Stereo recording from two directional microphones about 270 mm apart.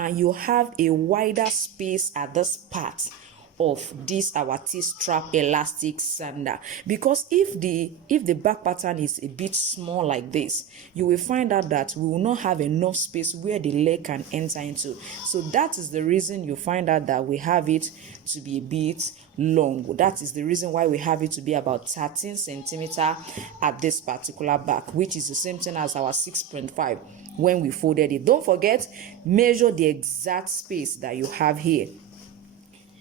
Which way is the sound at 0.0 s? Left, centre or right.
Right.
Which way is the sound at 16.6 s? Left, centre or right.
Right.